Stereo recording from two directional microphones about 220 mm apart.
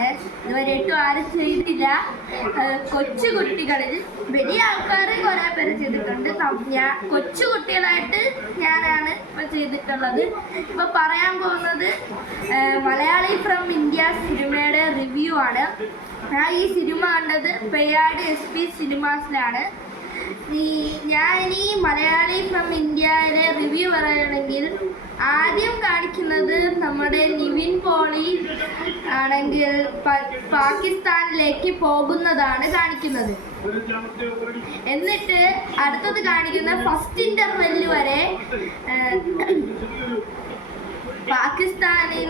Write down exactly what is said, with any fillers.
ഇതുവരെ ഏറ്റവും ആരും ചെയ്തില്ല. കൊച്ചു കുട്ടികളിൽ വലിയ ആൾക്കാർ കുറെ പേര് ചെയ്തിട്ടുണ്ട്. ഞാൻ കൊച്ചു കുട്ടികളായിട്ട് ഞാനാണ് ഇപ്പൊ ചെയ്തിട്ടുള്ളത്. ഇപ്പൊ പറയാൻ പോകുന്നത് മലയാളി ഫ്രം ഇന്ത്യ സിനിമയുടെ റിവ്യൂ ആണ്. ഞാൻ ഈ സിനിമ കണ്ടത് പേയാട് എസ് പി സിനിമാസിലാണ്. ഈ ഞാൻ ഇനി മലയാളി ഫ്രം ഇന്ത്യയിലെ റിവ്യൂ പറയുകയാണെങ്കിൽ ആദ്യം കാണിക്കുന്നത് നമ്മുടെ നിവിൻ പോളി ആണെങ്കിൽ പാകിസ്ഥാനിലേക്ക് പോകുന്നതാണ് കാണിക്കുന്നത്. എന്നിട്ട് അടുത്തത് കാണിക്കുന്ന ഫസ്റ്റ് ഇന്റർവെല്ല് വരെ പാകിസ്ഥാനിൽ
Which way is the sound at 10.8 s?
10° left (ahead or behind).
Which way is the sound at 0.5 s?
15° left (ahead or behind).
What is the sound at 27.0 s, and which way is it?
A woman's voice, 15° left (ahead or behind).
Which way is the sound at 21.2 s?
15° left (ahead or behind).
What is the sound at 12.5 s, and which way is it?
A woman's voice, 10° left (ahead or behind).